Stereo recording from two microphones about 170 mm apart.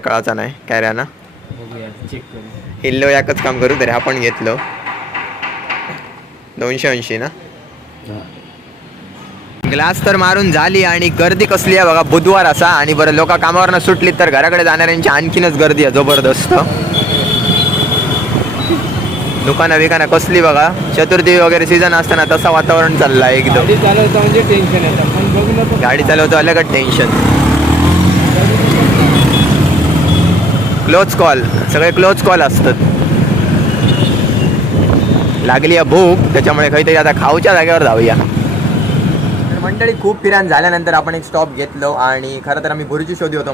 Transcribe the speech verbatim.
कळाचा नाही काय रे ना चेक करू हिल्लो याकच काम करू तरी आपण घेतलो दोनशे ऐंशी ना ग्लास तर मारून झाली आणि गर्दी कसली आहे बघा बुधवार असा आणि बरं लोक कामावरनं सुटलीत तर घराकडे जाणाऱ्यांची आणखीनच गर्दी आहे जबरदस्त दुकानं बिकानं कसली बघा चतुर्थी वगैरे सीझन असताना तसा वातावरण चाललं आहे एकदम गाडी चालवतो म्हणजे टेन्शन येतं गाडी चालवतो अलगच टेन्शन क्लोज कॉल सगळे क्लोज कॉल असतात लागली आहे भूक त्याच्यामुळे काहीतरी आता खाऊच्या जागेवर जाऊया मंडळी खूप फिरान झाल्यानंतर आपण एक स्टॉप घेतलो आणि खरं तर आम्ही बुर्जी शोधी होतो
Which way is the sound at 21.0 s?
20° right (ahead or behind).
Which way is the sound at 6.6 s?
10° right (ahead or behind).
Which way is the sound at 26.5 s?
15° right (ahead or behind).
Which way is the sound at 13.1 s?
5° right (ahead or behind).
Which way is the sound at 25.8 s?
Centre (ahead or behind).